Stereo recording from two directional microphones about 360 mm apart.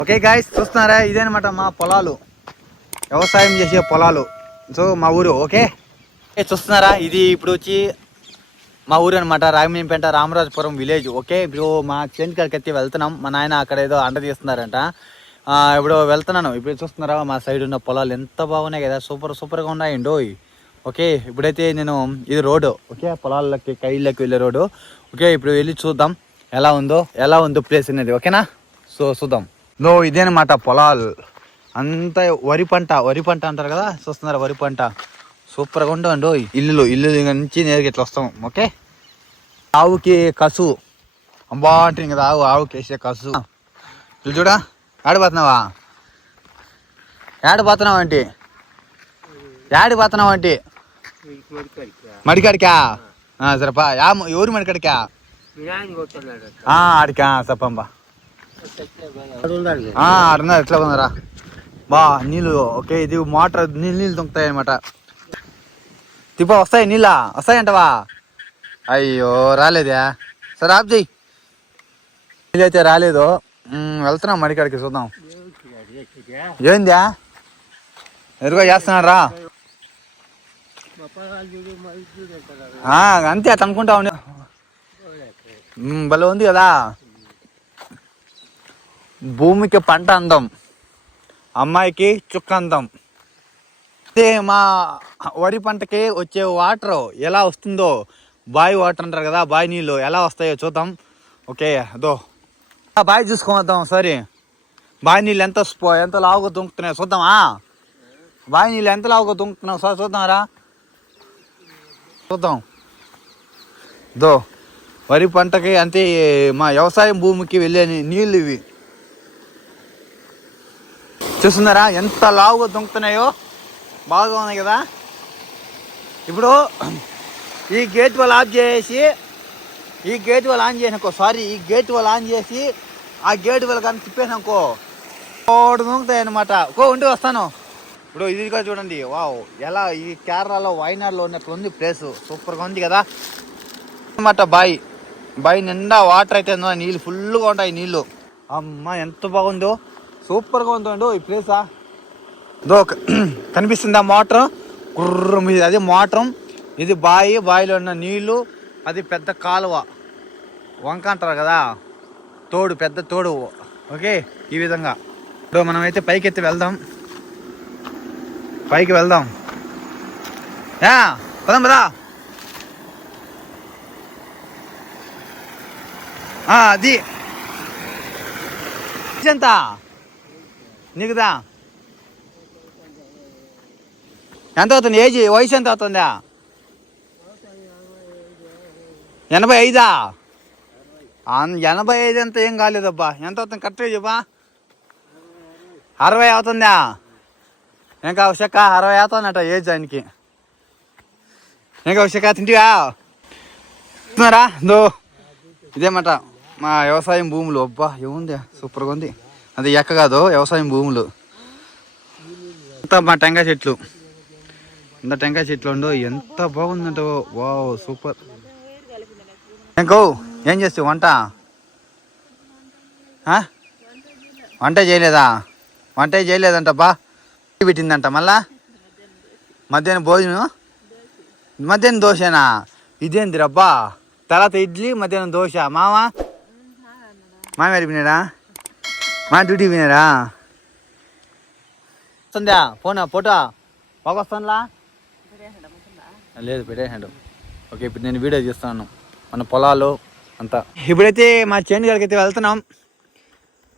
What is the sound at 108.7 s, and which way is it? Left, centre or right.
A man's voice, centre.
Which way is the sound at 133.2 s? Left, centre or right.
Centre.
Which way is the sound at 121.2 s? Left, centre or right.
Centre.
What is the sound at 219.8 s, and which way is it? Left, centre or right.
Speech, centre.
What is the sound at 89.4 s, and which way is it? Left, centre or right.
A man's voice, centre.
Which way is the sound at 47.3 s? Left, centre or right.
Centre.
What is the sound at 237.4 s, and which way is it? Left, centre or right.
Speech, centre.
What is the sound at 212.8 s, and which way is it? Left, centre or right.
Speech, centre.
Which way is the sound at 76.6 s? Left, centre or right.
Centre.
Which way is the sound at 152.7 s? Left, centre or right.
Centre.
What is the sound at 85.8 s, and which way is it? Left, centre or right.
A man's voice, centre.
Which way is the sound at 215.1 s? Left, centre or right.
Centre.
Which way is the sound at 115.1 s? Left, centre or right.
Centre.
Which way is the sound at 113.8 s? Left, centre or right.
Centre.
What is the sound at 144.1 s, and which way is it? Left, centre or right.
Speech, centre.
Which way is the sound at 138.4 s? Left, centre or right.
Centre.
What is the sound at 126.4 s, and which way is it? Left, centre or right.
Speech, centre.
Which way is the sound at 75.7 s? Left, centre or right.
Centre.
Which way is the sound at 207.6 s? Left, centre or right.
Centre.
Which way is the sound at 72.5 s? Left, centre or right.
Centre.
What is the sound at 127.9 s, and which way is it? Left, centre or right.
Speech, centre.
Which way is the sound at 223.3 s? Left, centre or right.
Centre.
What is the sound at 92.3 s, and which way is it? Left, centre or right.
A man's voice, centre.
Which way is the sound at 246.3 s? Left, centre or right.
Centre.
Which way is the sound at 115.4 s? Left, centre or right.
Centre.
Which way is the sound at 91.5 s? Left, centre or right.
Centre.